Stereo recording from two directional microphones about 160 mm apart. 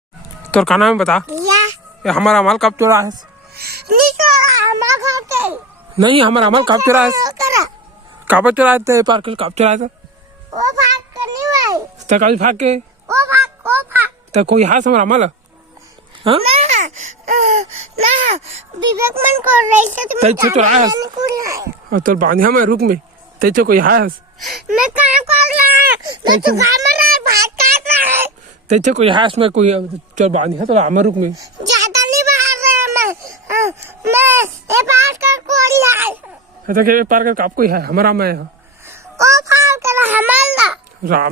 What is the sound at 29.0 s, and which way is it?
A man's voice, 30° right (ahead or behind).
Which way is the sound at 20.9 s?
25° right (ahead or behind).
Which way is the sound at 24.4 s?
5° right (ahead or behind).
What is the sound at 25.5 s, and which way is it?
Baby cry, 10° right (ahead or behind).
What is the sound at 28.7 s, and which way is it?
A man's voice, 45° right (ahead or behind).